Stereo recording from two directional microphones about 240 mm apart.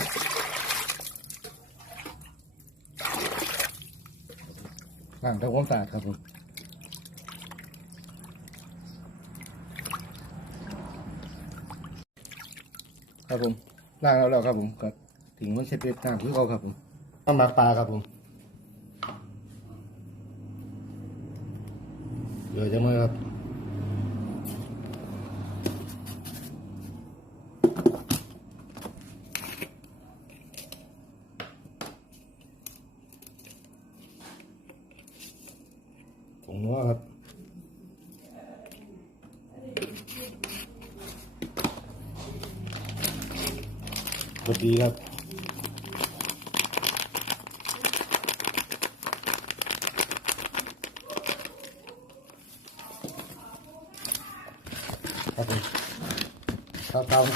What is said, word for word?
ล้างทำความสะอาดครับผมครับผมล้างแล้วแล้วครับผมก็ถึงมันเช็ดเล็บน้ำคือเขาครับผมน้ำหมักปลาครับผมเดี๋ยวจะมาครับผงนัวครับพอดีครับครับผมครับ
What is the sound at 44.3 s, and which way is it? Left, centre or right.
Crumpling, left.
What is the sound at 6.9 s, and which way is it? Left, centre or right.
Drip, centre.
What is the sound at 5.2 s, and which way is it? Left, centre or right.
Speech, left.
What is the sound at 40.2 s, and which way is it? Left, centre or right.
Rub, left.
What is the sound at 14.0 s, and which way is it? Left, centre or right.
Speech, left.